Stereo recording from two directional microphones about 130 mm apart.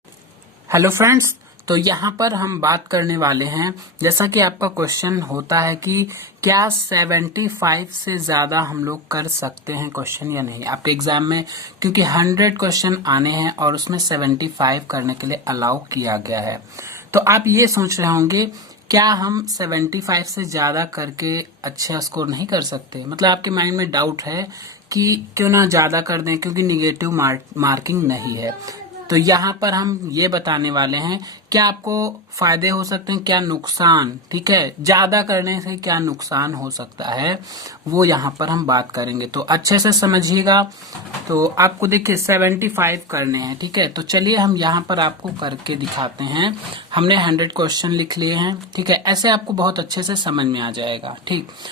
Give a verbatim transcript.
Hello friends, तो यहाँ पर हम बात करने वाले हैं, जैसा कि आपका क्वेश्चन होता है कि क्या पचहत्तर से ज्यादा हम लोग कर सकते हैं क्वेश्चन या नहीं आपके एग्जाम में, क्योंकि सौ क्वेश्चन आने हैं और उसमें पचहत्तर करने के लिए अलाउ किया गया है। तो आप ये सोच रहे होंगे क्या हम पचहत्तर से ज्यादा करके अच्छा स्कोर नहीं कर सकते, मतलब आपके माइंड में डाउट है कि क्यों ना ज्यादा कर दें क्योंकि निगेटिव मार्क, मार्किंग नहीं है। तो यहाँ पर हम ये बताने वाले हैं क्या आपको फायदे हो सकते हैं, क्या नुकसान, ठीक है, ज्यादा करने से क्या नुकसान हो सकता है, वो यहाँ पर हम बात करेंगे। तो अच्छे से समझिएगा। तो आपको देखिए पचहत्तर करने हैं, ठीक है। तो चलिए हम यहाँ पर आपको करके दिखाते हैं। हमने सौ क्वेश्चन लिख लिए हैं, ठीक है। ऐसे आपको बहुत अच्छे से समझ में आ जाएगा, ठीक।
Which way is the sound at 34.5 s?
30° right (ahead or behind).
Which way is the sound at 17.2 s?
25° right (ahead or behind).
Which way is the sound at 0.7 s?
20° right (ahead or behind).